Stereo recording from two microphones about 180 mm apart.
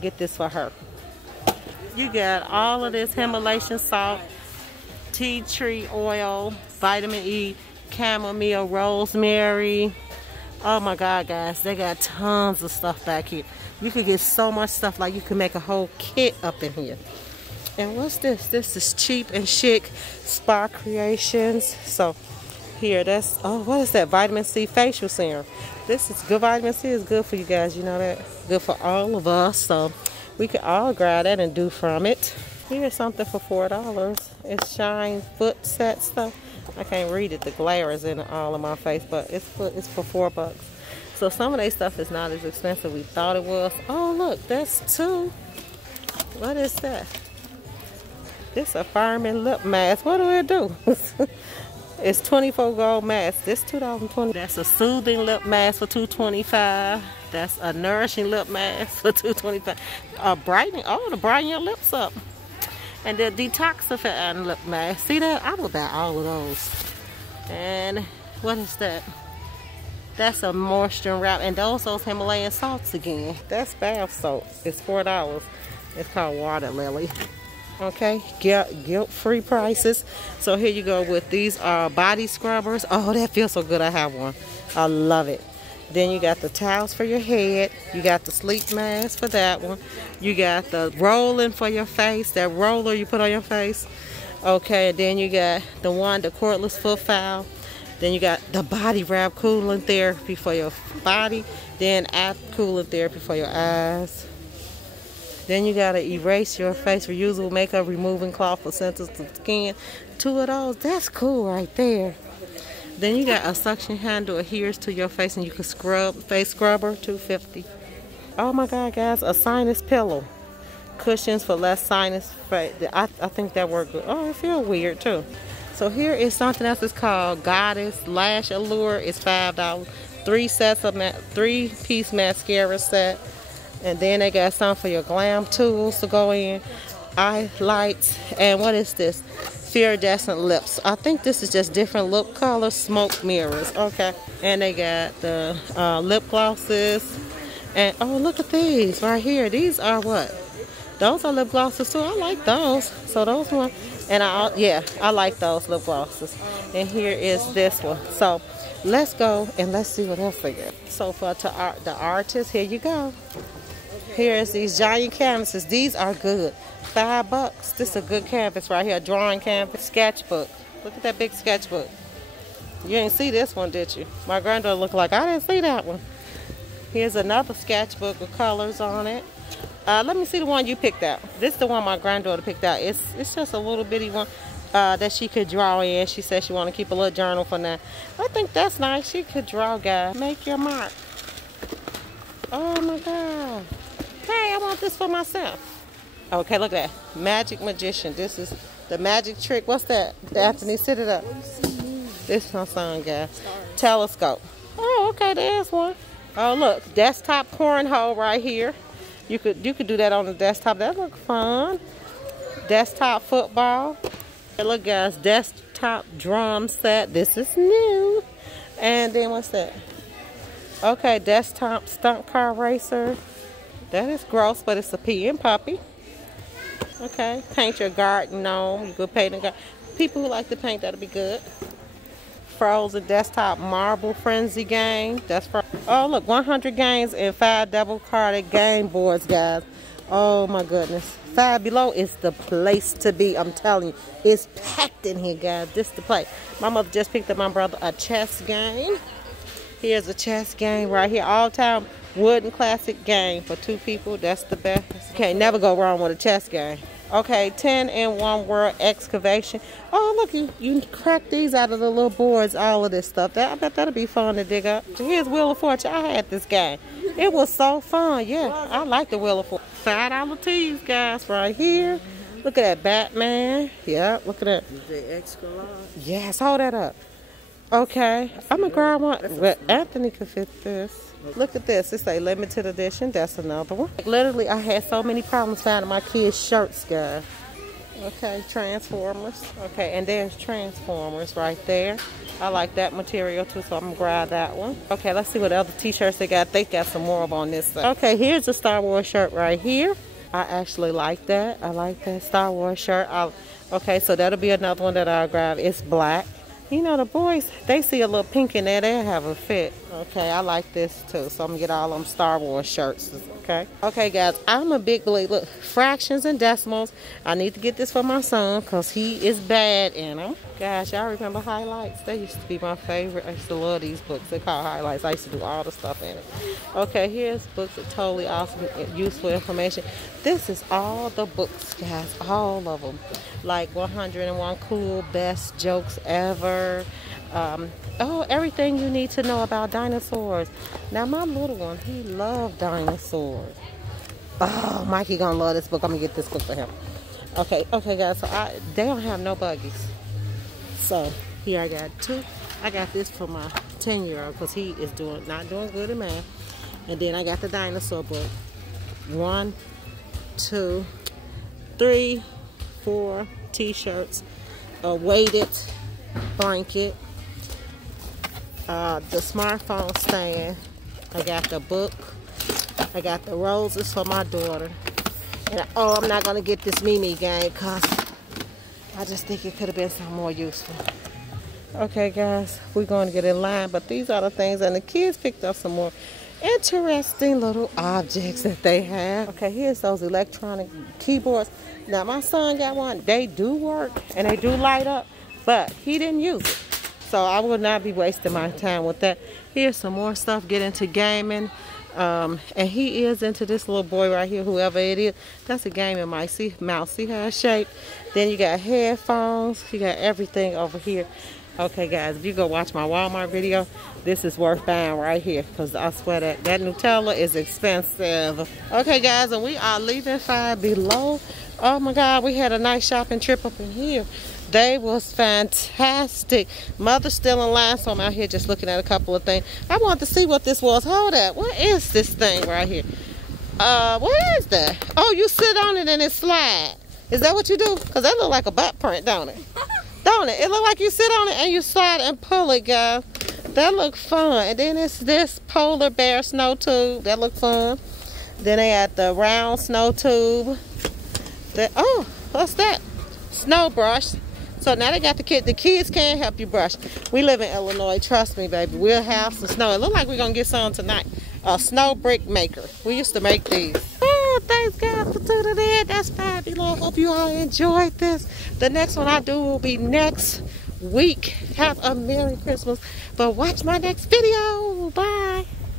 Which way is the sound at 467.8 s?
10° right (ahead or behind).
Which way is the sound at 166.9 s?
10° right (ahead or behind).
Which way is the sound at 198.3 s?
25° right (ahead or behind).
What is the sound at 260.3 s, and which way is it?
Speech, 30° right (ahead or behind).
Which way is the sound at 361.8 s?
30° right (ahead or behind).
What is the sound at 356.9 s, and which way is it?
Speech, 25° right (ahead or behind).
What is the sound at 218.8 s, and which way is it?
Speech, 10° right (ahead or behind).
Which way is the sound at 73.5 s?
10° right (ahead or behind).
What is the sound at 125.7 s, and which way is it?
Speech, 15° right (ahead or behind).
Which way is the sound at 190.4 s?
5° left (ahead or behind).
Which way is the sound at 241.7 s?
5° right (ahead or behind).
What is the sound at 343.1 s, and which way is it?
Speech, 30° right (ahead or behind).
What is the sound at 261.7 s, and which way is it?
Speech, 20° right (ahead or behind).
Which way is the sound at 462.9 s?
10° left (ahead or behind).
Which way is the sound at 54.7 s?
10° left (ahead or behind).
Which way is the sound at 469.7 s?
Centre (ahead or behind).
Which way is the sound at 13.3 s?
15° right (ahead or behind).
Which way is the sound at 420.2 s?
15° right (ahead or behind).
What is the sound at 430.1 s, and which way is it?
Speech, 30° right (ahead or behind).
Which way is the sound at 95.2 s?
Centre (ahead or behind).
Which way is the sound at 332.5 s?
15° left (ahead or behind).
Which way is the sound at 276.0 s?
15° right (ahead or behind).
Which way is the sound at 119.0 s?
Centre (ahead or behind).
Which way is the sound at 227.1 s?
5° left (ahead or behind).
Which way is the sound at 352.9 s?
25° right (ahead or behind).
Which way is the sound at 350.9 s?
25° right (ahead or behind).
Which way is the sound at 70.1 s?
10° left (ahead or behind).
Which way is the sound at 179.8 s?
5° right (ahead or behind).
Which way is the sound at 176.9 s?
10° right (ahead or behind).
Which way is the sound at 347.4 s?
30° right (ahead or behind).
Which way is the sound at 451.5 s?
10° right (ahead or behind).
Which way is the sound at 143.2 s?
Centre (ahead or behind).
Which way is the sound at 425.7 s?
20° left (ahead or behind).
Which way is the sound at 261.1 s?
20° right (ahead or behind).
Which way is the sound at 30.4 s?
10° right (ahead or behind).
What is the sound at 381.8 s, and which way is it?
Speech, 5° right (ahead or behind).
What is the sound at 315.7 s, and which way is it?
Speech, centre (ahead or behind).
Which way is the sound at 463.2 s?
5° right (ahead or behind).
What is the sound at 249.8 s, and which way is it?
Speech, centre (ahead or behind).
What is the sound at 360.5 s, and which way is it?
Speech, 20° right (ahead or behind).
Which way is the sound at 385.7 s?
25° left (ahead or behind).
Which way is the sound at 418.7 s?
5° left (ahead or behind).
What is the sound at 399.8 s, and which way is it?
Speech, 10° left (ahead or behind).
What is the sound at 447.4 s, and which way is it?
Speech, 20° right (ahead or behind).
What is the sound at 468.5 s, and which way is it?
Speech, centre (ahead or behind).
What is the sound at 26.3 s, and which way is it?
A woman's voice, 5° right (ahead or behind).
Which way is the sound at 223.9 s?
Centre (ahead or behind).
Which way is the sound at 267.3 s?
15° right (ahead or behind).